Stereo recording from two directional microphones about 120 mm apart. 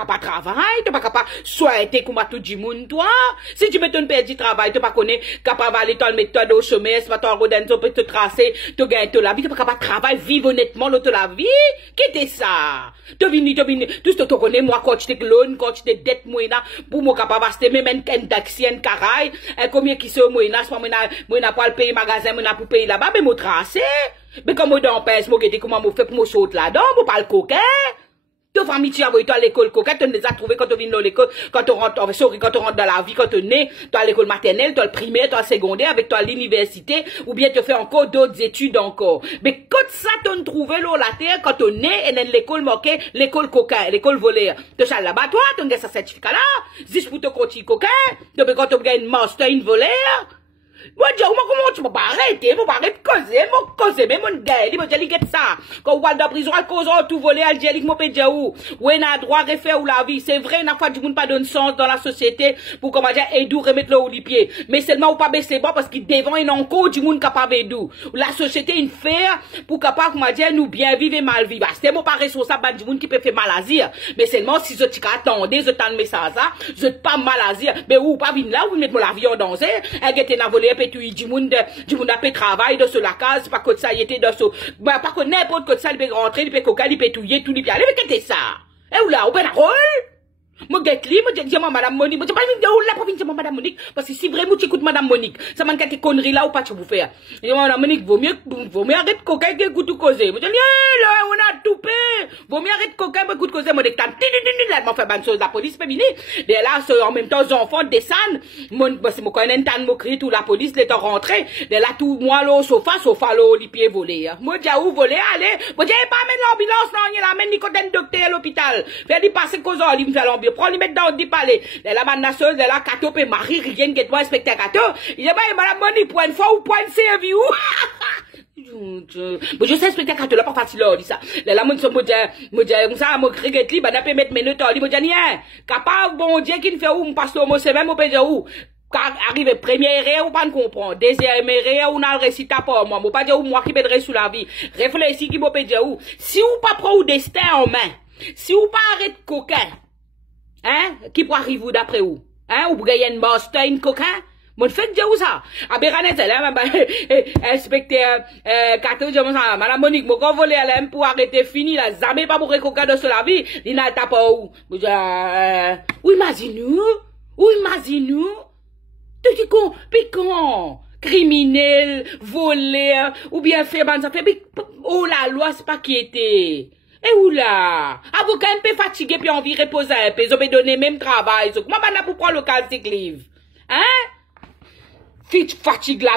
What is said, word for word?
pas travail, tu pas capable souhaiter qu'on va tout du monde toi. Si tu me donnes perdu travail, tu pas connais capable aller dans le méthode au chômage, pas ton rodin tu peux te tracer, tu gagnes la vie, tu pas capable travailler, vivre honnêtement l'autre la vie. Qu'est-ce ça? Tu vini, tu vini, tout ce que tu connais moi coach de loan, coach de dette moyenne pour moi capable acheter même un taxi un caraï, et combien qui sont moyenne, moi moi n'a pas le payer magasin, moi n'a pas payer là-bas, mais moi tracer. Mais comme moi dans pèse, moi gete comment moi fait pour moi saute là-dedans, pour pas le coquin. Tu famille tu as voulu à l'école coquin, tu les as trouvé quand tu viens dans l'école, quand tu rentres, sorry, quand tu rentres dans la vie, quand tu es né, tu as l'école maternelle, tu as le primaire, tu as le secondaire, avec toi l'université, ou bien tu fais encore d'autres études encore. Mais quand ça tu trouvé là la terre, quand tu es né, et dans l'école marquée, l'école coquin, l'école volée. Tu as là-bas, toi, tu as ce certificat là, juste pour te continuer coquin, tu peux quand tu as une master, une volée. Moi, je dis, comment tu peux pas arrêter, moi, pas arrêter de causer, moi, causer, mais mon gars, il m'a dit, qu'est-ce ça? Quand on va dans la prison, à cause de tout voler, Algérie, moi, peut dire où? Où on a droit à refaire ou la vie. C'est vrai, n'a pas du monde pas donne sens dans la société pour, comment dire, aider ou remettre le haut du pied. Mais seulement, ou pas baisser bas parce qu'il devant, il y a encore du monde capable d'aider. La société, une faire pour capable, comment dire, nous bien vivre et mal vivre. C'est moi pas responsable du monde qui peut faire maladie. Mais seulement, si je t'attendais, je t'en message ça, je pas maladie. Mais ou pas venir là, ou mettre la vie en danger, elle était dans voler, et puis du monde du monde a fait travail dans la case pas que ça y était dans ce bah pas que n'importe quoi ça il peut rentrer il peut coca il peut touiller tout il peut aller mais qu'est-ce ça et où là ou ben rôle moi get li moi dis madame Monique moi dis pas où là pour venir madame Monique parce que si vraiment tu écoutes madame Monique ça manque tes conneries là ou pas tu vous faire et madame Monique vaut mieux vaut mieux arrêter coca que goût tout causer moi dis là on a tout fait vaut mieux arrêter coca que goût causer moi dis là m'a fait bonne chose la police féminine et là en même temps les enfants descendent mon parce que moi connais un tan moquerie tout la police les temps rentré et là tout moi là au sofa sofa là les pieds volés moi dis où voler aller moi dis pas mettre l'ambulance non il amène Nicodème docteur à l'hôpital faire du passer cause il me fait l'ambulance prends lui mettre dans le palais la banasseuse la cato pe Marie rien que toi inspecteur cato il est pas madame Monique pour une fois ou pour une servie mais je sais inspecteur cato là pas facile là dit ça la monde se me dit me dit comme ça me regrette li ba n'a pas mettre mes notes li me dit rien capable bon Dieu qui ne fait où me passe moi c'est même au pays où arrive première erreur ou pas comprendre deuxième erreur on a le récit à pas moi moi pas dire où moi qui vais sous la vie réfléchis qui me peut dire où si ou pas prend ou destin en main si ou pas arrête coquin hein qui peut arriver d'après où hein ou gagner une master une coquin mon fait dire où ça à Béranet là inspecteur euh quatorze ça madame Monique mon quand voler elle pour arrêter fini là jamais pas pour coquin dans la vie il n'a pas où oui imagine nous oui imagine nous tu dis con piquant criminel voleur ou bien fait ban ça fait oh la loi c'est pas qui était. Et où là? Avocat un peu fatigué puis envie de reposer un peu. Ils ont donné même travail. Comment on a pour prendre le cas de livre? Hein? Fit fatigue là.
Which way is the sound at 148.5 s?
30° left (ahead or behind).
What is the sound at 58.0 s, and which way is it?
Speech, 20° left (ahead or behind).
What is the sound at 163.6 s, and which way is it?
Speech, 30° left (ahead or behind).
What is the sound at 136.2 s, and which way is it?
A woman's voice, 25° left (ahead or behind).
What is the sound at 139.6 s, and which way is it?
Speech, 20° left (ahead or behind).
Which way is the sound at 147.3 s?
15° left (ahead or behind).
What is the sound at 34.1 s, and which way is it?
Speech, 25° left (ahead or behind).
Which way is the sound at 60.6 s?
30° left (ahead or behind).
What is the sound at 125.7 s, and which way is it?
A woman's voice, 20° left (ahead or behind).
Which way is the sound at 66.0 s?
30° left (ahead or behind).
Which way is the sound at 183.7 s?
15° left (ahead or behind).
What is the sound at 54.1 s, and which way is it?
Speech, 30° left (ahead or behind).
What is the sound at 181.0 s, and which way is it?
A woman's voice, 25° left (ahead or behind).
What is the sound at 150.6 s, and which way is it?
A man's voice, 30° left (ahead or behind).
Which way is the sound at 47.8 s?
20° left (ahead or behind).